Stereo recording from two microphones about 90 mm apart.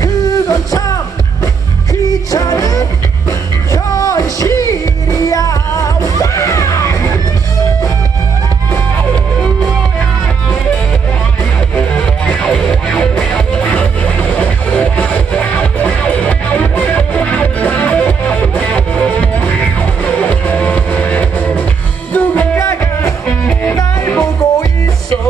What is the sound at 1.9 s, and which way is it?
Music, 40° left (ahead or behind).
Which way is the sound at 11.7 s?
15° left (ahead or behind).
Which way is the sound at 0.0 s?
45° left (ahead or behind).